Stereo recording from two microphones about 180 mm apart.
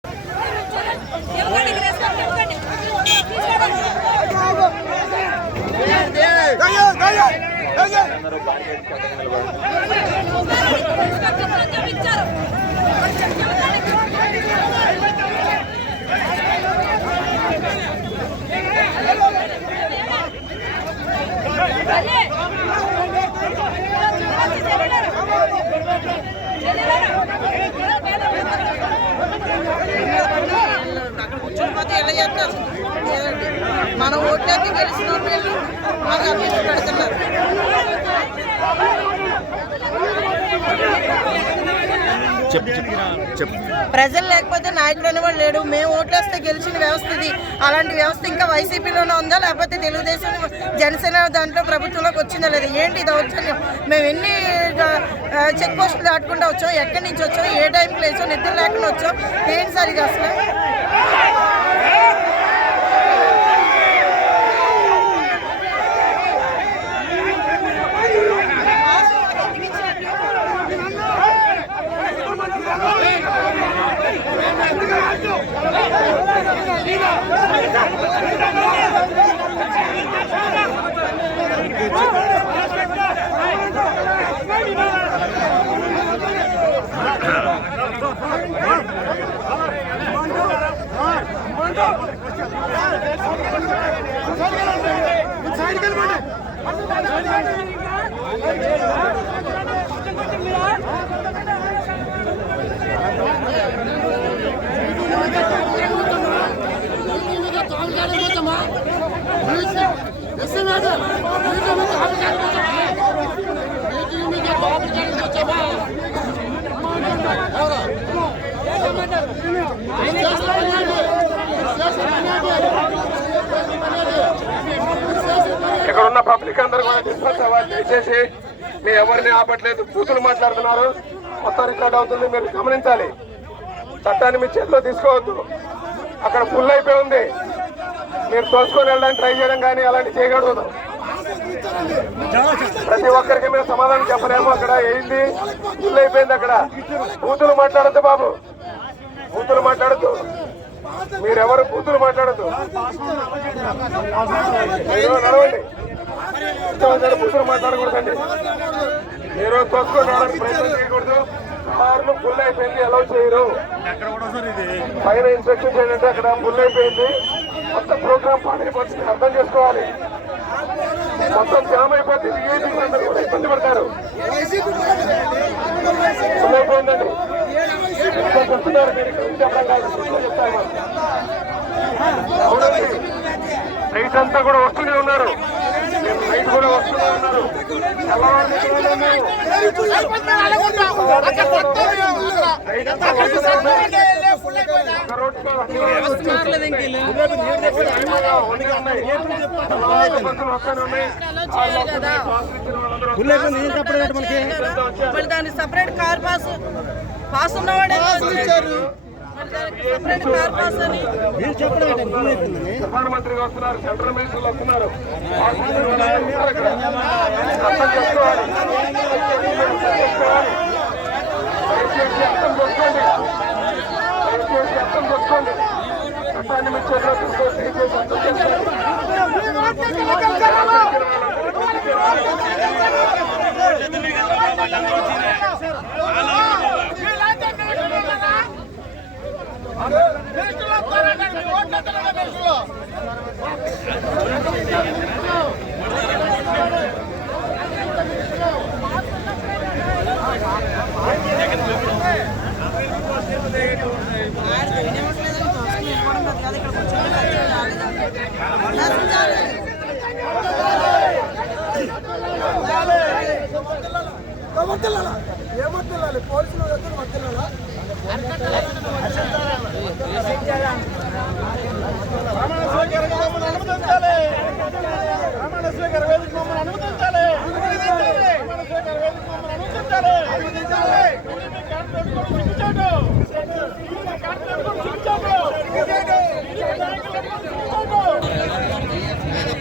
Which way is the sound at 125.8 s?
10° left (ahead or behind).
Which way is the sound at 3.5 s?
30° right (ahead or behind).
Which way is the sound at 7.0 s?
10° right (ahead or behind).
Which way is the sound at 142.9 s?
10° left (ahead or behind).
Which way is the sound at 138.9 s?
10° left (ahead or behind).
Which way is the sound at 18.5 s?
70° right (ahead or behind).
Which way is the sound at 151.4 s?
10° left (ahead or behind).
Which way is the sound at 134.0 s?
5° left (ahead or behind).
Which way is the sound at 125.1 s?
10° right (ahead or behind).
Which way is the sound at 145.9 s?
5° left (ahead or behind).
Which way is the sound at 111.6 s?
10° left (ahead or behind).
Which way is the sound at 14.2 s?
75° right (ahead or behind).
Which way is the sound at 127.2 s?
60° left (ahead or behind).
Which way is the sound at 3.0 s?
50° right (ahead or behind).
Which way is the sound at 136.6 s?
15° left (ahead or behind).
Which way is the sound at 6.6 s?
20° right (ahead or behind).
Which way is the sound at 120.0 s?
10° right (ahead or behind).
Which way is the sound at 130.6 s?
35° left (ahead or behind).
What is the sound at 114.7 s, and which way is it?
Chatter, 5° right (ahead or behind).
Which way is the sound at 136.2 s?
Centre (ahead or behind).